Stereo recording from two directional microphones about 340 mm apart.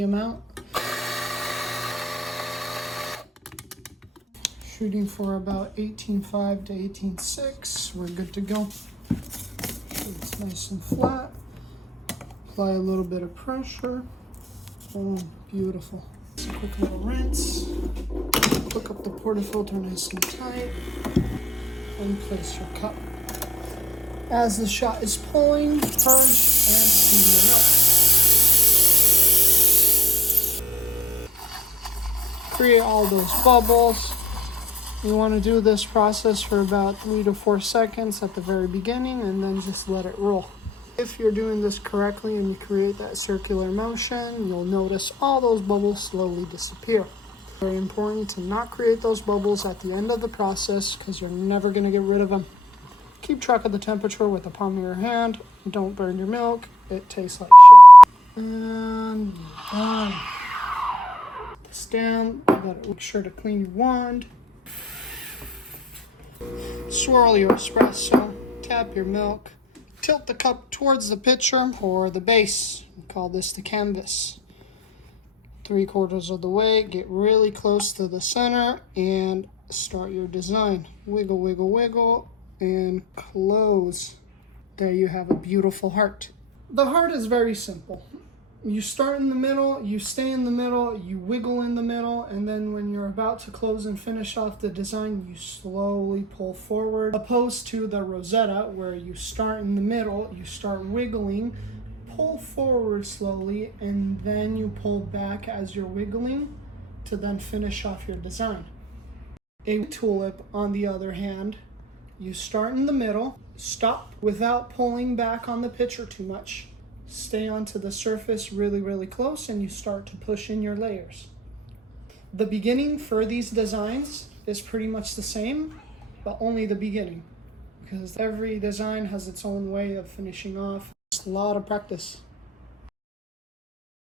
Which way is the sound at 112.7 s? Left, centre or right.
Centre.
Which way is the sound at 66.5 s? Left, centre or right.
Left.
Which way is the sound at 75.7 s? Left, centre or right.
Centre.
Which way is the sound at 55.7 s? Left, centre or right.
Centre.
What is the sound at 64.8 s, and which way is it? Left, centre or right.
Mechanisms, centre.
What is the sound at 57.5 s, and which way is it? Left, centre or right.
Beep, centre.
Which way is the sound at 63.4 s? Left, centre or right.
Left.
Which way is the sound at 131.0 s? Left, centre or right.
Centre.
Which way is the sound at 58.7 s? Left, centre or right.
Centre.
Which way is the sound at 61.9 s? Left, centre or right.
Left.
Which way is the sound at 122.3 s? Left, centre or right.
Centre.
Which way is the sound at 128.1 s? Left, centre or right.
Right.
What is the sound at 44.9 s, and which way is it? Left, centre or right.
Speech, centre.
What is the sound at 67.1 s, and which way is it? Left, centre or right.
Speech, left.